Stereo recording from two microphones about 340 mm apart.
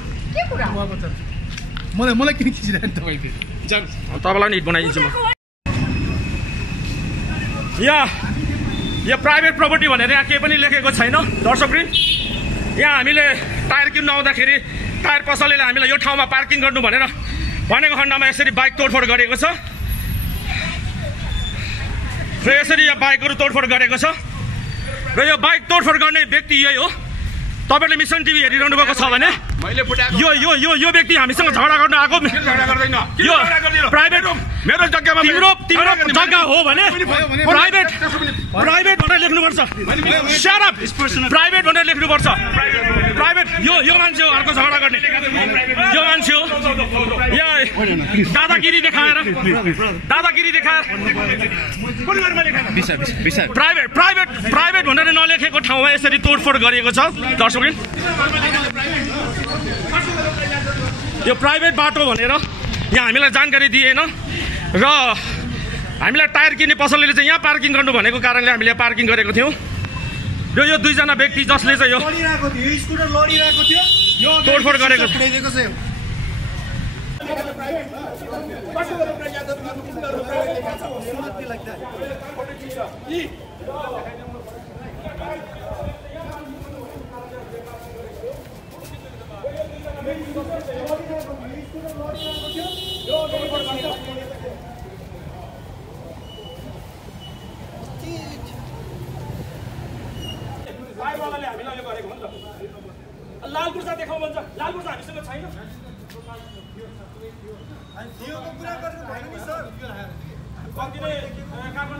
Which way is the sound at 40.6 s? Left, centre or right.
Centre.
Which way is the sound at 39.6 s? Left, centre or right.
Right.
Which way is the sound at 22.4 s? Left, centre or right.
Centre.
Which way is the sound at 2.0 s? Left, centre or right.
Centre.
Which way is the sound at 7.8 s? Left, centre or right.
Centre.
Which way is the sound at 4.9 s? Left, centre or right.
Right.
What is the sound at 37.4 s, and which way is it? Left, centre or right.
A man's voice, centre.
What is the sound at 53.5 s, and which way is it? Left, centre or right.
A man's voice, centre.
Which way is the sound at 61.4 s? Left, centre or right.
Centre.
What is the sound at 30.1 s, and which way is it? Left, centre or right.
A man's voice, centre.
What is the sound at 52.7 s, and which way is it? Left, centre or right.
A man's voice, right.